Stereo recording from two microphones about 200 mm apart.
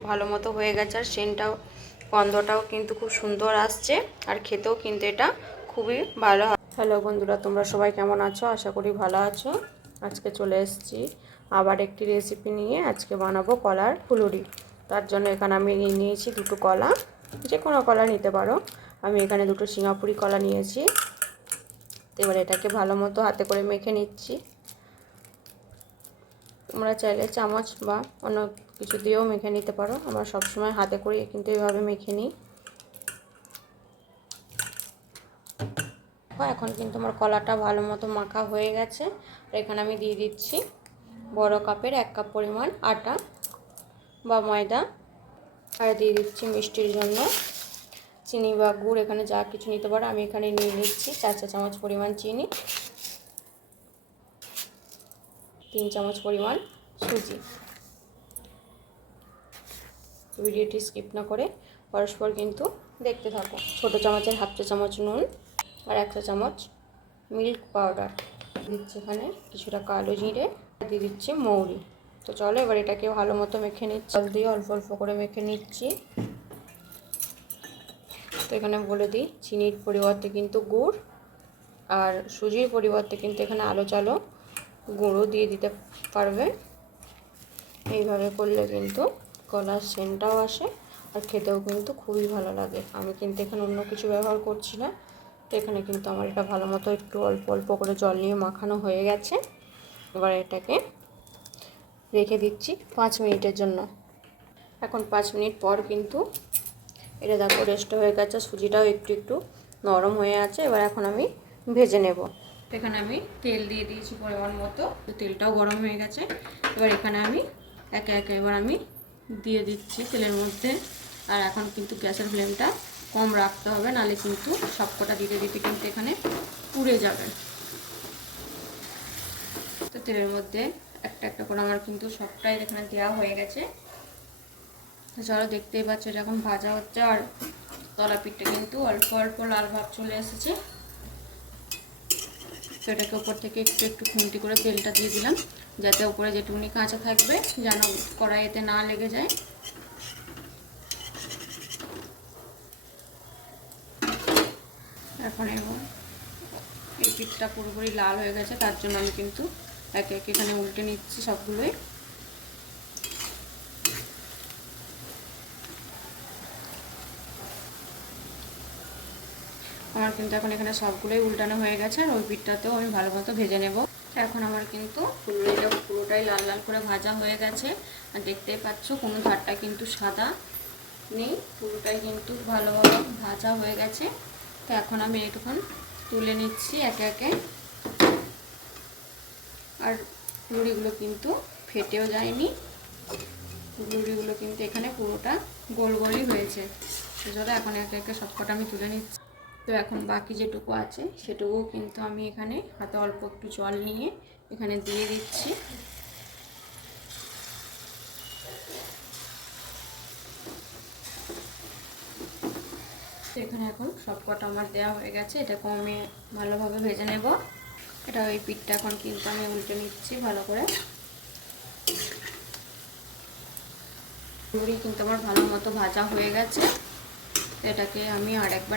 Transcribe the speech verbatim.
ভালো মতো হয়ে গেছে আর সেন্টটাও গন্ধটাও কিন্তু খুব সুন্দর আসছে আর খেতেও কিন্তু এটা খুবই ভালো। হ্যালো বন্ধুরা, তোমরা সবাই কেমন আছো? আশা করি ভালো আছো। আজকে চলে এসেছি আবার একটি রেসিপি নিয়ে। আজকে বানাবো কলার ফুলুরি। তার জন্য এখানে আমি নিয়ে নিয়েছি দুটো কলা, যে কোনো কলা নিতে পারো। আমি এখানে দুটো সিঙ্গাপুরি কলা নিয়েছি। তো এবার এটাকে ভালো মতো হাতে করে মেখে নিচ্ছি। তোমরা চাইলে চামচ বা অন্য কিছু দিয়েও মেখে নিতে পারো। আমরা সবসময় হাতে করে কিন্তু এইভাবে মেখে নিই। এখন কিন্তু আমার কলাটা ভালো মতো মাখা হয়ে গেছে। আর এখানে আমি দিয়ে দিচ্ছি বড় কাপের এক কাপ পরিমাণ আটা বা ময়দা, আর দিয়ে দিচ্ছি মিষ্টির জন্য চিনি বা গুড়, এখানে যা কিছু নিতে পারো। আমি এখানে নিয়ে নিচ্ছি চার চা চামচ পরিমাণ চিনি, তিন চামচ পরিমাণ সুজি। ভিডিওটি স্কিপ না করে পরস্পর কিন্তু দেখতে থাকো। ছোটো চামচের হাফ চা চামচ নুন আর এক চা চামচ মিল্ক পাউডার দিচ্ছি। এখানে কিছুটা কালো জিরে দিয়ে দিচ্ছি মৌরি। তো চলো এবার এটাকে ভালো মতো মেখে নিচ্ছি। জল দিয়ে অল্প অল্প করে মেখে নিচ্ছি। তো এখানে বলে দিই, চিনির পরিবর্তে কিন্তু গুড় আর সুজির পরিবর্তে কিন্তু এখানে আলো চালো গুঁড়ো দিয়ে দিতে পারবে। এইভাবে করলে কিন্তু কলার সেন্টটাও আসে আর খেতেও কিন্তু খুবই ভালো লাগে। আমি কিন্তু এখানে অন্য কিছু ব্যবহার করছি না। তো এখানে কিন্তু আমার এটা ভালো মতো একটু অল্প অল্প করে জল নিয়ে মাখানো হয়ে গেছে। এবার এটাকে রেখে দিচ্ছি পাঁচ মিনিটের জন্য। এখন পাঁচ মিনিট পর কিন্তু এটা দেখো রেস্ট হয়ে গেছে, সুজিটাও একটু একটু নরম হয়ে আছে। এবার এখন আমি ভেজে নেব। এখানে আমি তেল দিয়ে দিয়েছি পরিমাণ মতো। তো তেলটাও গরম হয়ে গেছে। এবার এখানে আমি একে একে এবার আমি দিয়ে দিচ্ছি তেলের মধ্যে। আর এখন কিন্তু গ্যাসের ফ্লেমটা কম রাখতে হবে, নাহলে কিন্তু সবকটা দিতে দিতে কিন্তু এখানে পুড়ে যাবে। তো তেলের মধ্যে একটা একটা করে আমার কিন্তু সবটাই এখানে দেওয়া হয়ে গেছে। তো চলো দেখতেই পাচ্ছ যখন ভাজা হচ্ছে আর তলা পিঠটা কিন্তু অল্প অল্প লাল ভাব চলে এসেছে। তো এটাকে উপর থেকে একটু একটু খুন্তি করে তেলটা দিয়ে দিলাম, যাতে উপরে যেটুকুনি কাঁচা থাকবে যেন কড়াইতে না লেগে যায়। এখন এবং এই পিঠটা পুরোপুরি লাল হয়ে গেছে, তার জন্য আমি কিন্তু একে একে এখানে উল্টে নিচ্ছি সবগুলোই। আমার কিন্তু এখন এখানে সবগুলোই উল্টানো হয়ে গেছে আর ওই পিঠটাতেও আমি ভালো মতো ভেজে নেব। এখন আমার কিন্তু ফুলুরিটা পুরোটাই লাল লাল করে ভাজা হয়ে গেছে। আর দেখতেই পাচ্ছ কোনো ধারটা কিন্তু সাদা নেই, পুরোটাই কিন্তু ভালোভাবে ভাজা হয়ে গেছে। তো এখন আমি একটুক্ষণ তুলে নিচ্ছি একে একে। আর ফুলুরিগুলো কিন্তু ফেটেও যায়নি, ফুলুরিগুলো কিন্তু এখানে পুরোটা গোল গোলই হয়েছে। সেজন্য এখন একে একে সবকটা আমি তুলে নিচ্ছি। তো এখন বাকি যেটুকু আছে সেটুকু কিন্তু আমি এখানে হাতে অল্প একটু জল নিয়ে এখানে দিয়ে দিচ্ছি। তো এখানে এখন সবকটা আমার দেওয়া হয়ে গেছে। এটাকে আমি ভালোভাবে ভেজে নেব। এটা ওই পিঠটা এখন কিন্তু আমি উল্টে নিচ্ছি ভালো করে। পুরি কিন্তু আমার ভালো মতো ভাজা হয়ে গেছে। এটাকে আমি আর একবার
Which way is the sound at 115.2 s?
60° right (ahead or behind).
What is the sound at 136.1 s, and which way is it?
Frying, 60° right (ahead or behind).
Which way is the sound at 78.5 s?
35° right (ahead or behind).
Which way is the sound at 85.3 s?
40° right (ahead or behind).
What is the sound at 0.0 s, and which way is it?
A woman's voice, centre (ahead or behind).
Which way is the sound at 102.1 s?
35° right (ahead or behind).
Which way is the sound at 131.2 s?
50° right (ahead or behind).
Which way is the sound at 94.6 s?
40° right (ahead or behind).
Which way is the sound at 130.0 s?
55° right (ahead or behind).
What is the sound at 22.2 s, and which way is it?
Speech, 25° right (ahead or behind).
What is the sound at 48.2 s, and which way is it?
A woman's voice, 35° right (ahead or behind).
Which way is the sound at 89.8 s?
40° right (ahead or behind).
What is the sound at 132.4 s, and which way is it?
Frying, 65° right (ahead or behind).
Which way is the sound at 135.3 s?
55° right (ahead or behind).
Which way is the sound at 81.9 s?
35° right (ahead or behind).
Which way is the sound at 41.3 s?
30° right (ahead or behind).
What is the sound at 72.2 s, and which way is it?
A woman's voice, 35° right (ahead or behind).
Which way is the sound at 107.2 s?
40° right (ahead or behind).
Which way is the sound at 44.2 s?
20° right (ahead or behind).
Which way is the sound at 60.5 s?
35° right (ahead or behind).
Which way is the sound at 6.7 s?
25° right (ahead or behind).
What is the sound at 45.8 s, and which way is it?
A woman's voice, 40° right (ahead or behind).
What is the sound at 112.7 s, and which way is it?
A woman's voice, 55° right (ahead or behind).